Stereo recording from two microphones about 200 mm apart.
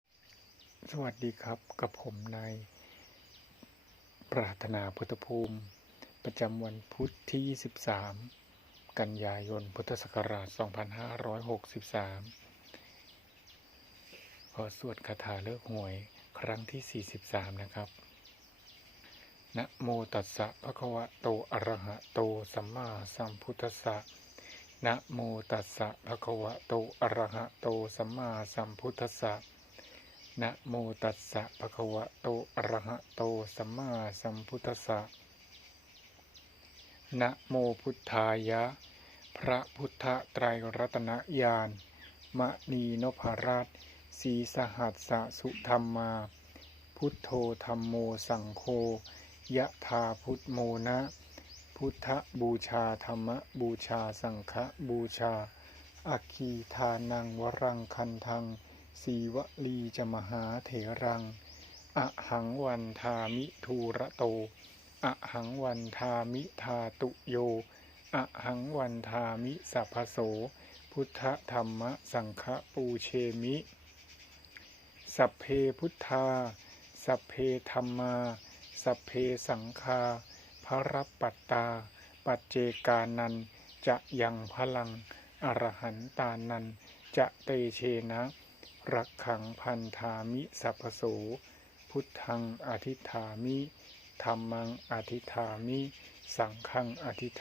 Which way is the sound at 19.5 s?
10° left (ahead or behind).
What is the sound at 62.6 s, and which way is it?
Speech, centre (ahead or behind).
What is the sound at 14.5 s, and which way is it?
Speech, 10° left (ahead or behind).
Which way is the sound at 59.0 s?
20° left (ahead or behind).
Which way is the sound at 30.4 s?
10° left (ahead or behind).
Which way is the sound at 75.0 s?
10° left (ahead or behind).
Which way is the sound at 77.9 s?
10° left (ahead or behind).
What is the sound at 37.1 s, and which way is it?
Speech, 5° left (ahead or behind).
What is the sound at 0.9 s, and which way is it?
Speech, 15° left (ahead or behind).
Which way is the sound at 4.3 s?
15° left (ahead or behind).